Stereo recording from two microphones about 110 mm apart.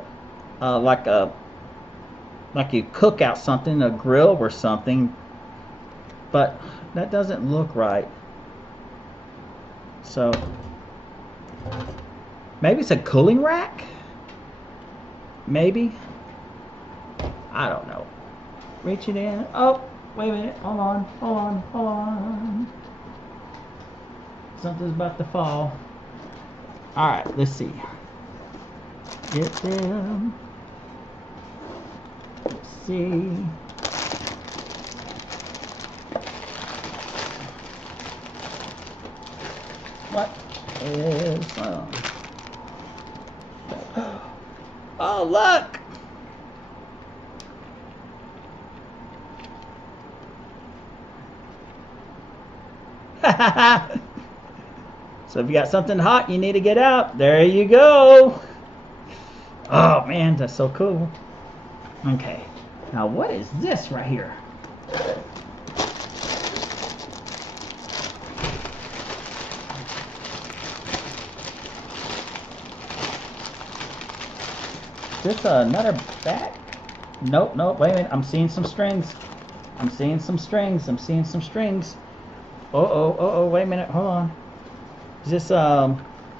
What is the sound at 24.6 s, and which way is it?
Speech, 10° left (ahead or behind).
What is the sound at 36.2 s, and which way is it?
Crushing, 15° left (ahead or behind).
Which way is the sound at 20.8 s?
25° left (ahead or behind).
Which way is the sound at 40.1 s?
15° left (ahead or behind).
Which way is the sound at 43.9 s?
5° left (ahead or behind).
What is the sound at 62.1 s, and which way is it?
Speech, 15° left (ahead or behind).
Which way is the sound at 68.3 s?
15° left (ahead or behind).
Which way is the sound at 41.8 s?
10° right (ahead or behind).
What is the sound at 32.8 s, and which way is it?
Speech, 15° left (ahead or behind).